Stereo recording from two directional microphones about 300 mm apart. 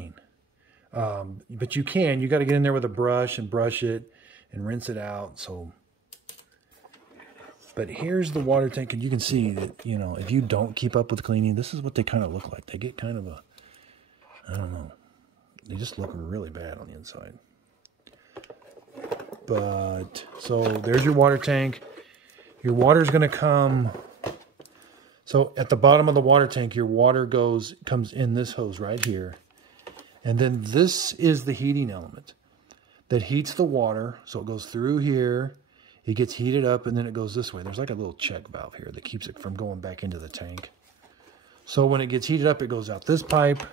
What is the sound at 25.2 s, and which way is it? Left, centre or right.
Speech, centre.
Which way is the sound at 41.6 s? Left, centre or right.
Centre.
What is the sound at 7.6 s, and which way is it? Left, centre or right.
Speech, centre.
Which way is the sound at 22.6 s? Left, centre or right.
Centre.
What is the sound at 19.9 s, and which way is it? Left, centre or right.
Speech, centre.